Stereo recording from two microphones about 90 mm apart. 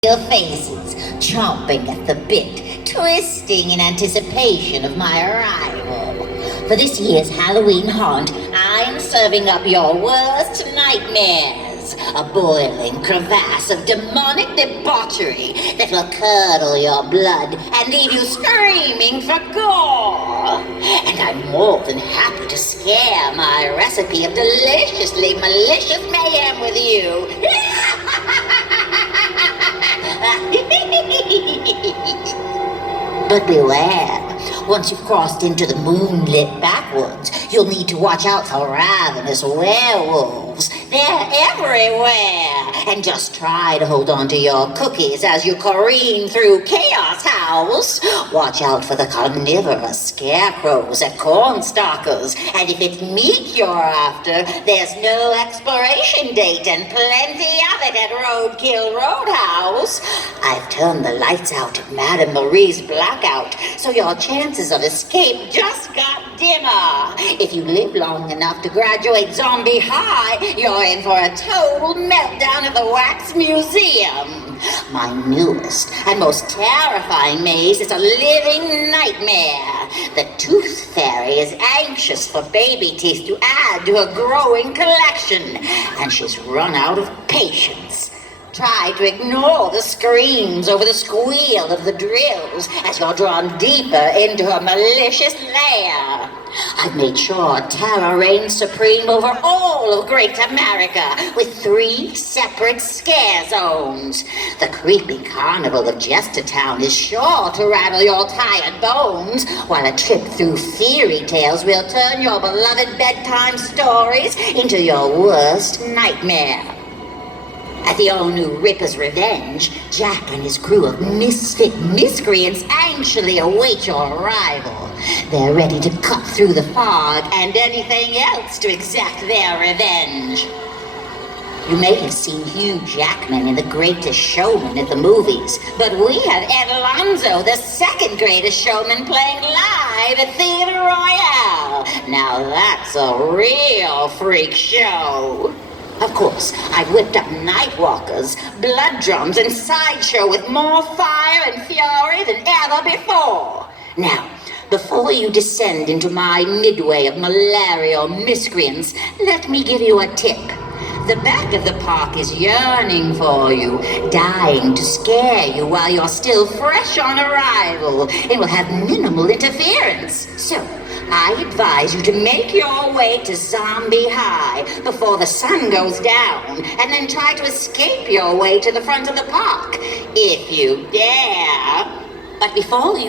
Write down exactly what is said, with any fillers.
Your faces, chomping at the bit, twisting in anticipation of my arrival. For this year's Halloween haunt, I'm serving up your worst nightmares. A boiling crevasse of demonic debauchery that will curdle your blood and leave you screaming for gore. And I'm more than happy to share my recipe of deliciously malicious mayhem with you. But beware, once you've crossed into the moonlit backwoods, you'll need to watch out for ravenous werewolves. They're everywhere, and just try to hold on to your cookies as you careen through Chaos House. Watch out for the carnivorous scarecrows at Cornstalkers, and if it's meat you're after, there's no expiration date and plenty of it at Roadkill Roadhouse. I've turned the lights out at Madame Marie's blackout, so your chances of escape just got dimmer. If you live long enough to graduate Zombie High, you're in for a total meltdown at the Wax Museum. My newest and most terrifying maze is a living nightmare. The Tooth Fairy is anxious for baby teeth to add to her growing collection, and she's run out of patience. Try to ignore the screams over the squeal of the drills as you're drawn deeper into her malicious lair. I've made sure terror reigns supreme over all of Great America with three separate scare zones. The creepy carnival of Jestertown is sure to rattle your tired bones, while a trip through fairy tales will turn your beloved bedtime stories into your worst nightmare. At the all-new Ripper's Revenge, Jack and his crew of misfit miscreants anxiously await your arrival. They're ready to cut through the fog and anything else to exact their revenge. You may have seen Hugh Jackman in The Greatest Showman at the movies, but we have Ed Alonzo, the second Greatest Showman, playing live at Theatre Royale. Now that's a real freak show. Of course, I've whipped up Nightwalkers, blood drums, and sideshow with more fire and fury than ever before. Now, before you descend into my midway of malarial miscreants, let me give you a tip. The back of the park is yearning for you, dying to scare you while you're still fresh on arrival. It will have minimal interference. So, I advise you to make your way to Zombie High before the sun goes down, and then try to escape your way to the front of the park, if you dare. But before you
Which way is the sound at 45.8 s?
40° left (ahead or behind).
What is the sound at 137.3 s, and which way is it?
A woman's voice, 45° left (ahead or behind).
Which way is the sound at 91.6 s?
40° left (ahead or behind).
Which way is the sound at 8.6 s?
65° left (ahead or behind).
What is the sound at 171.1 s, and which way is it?
A woman's voice, 40° left (ahead or behind).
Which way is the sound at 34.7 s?
45° left (ahead or behind).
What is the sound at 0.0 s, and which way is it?
A woman's voice, 45° left (ahead or behind).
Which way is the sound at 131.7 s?
40° left (ahead or behind).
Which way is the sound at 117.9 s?
35° left (ahead or behind).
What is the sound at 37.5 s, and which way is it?
A woman's voice, 35° left (ahead or behind).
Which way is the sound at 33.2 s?
40° left (ahead or behind).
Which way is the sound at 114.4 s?
40° left (ahead or behind).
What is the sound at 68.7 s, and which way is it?
A woman's voice, 40° left (ahead or behind).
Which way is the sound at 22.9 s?
45° left (ahead or behind).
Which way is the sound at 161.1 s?
40° left (ahead or behind).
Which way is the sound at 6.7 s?
45° left (ahead or behind).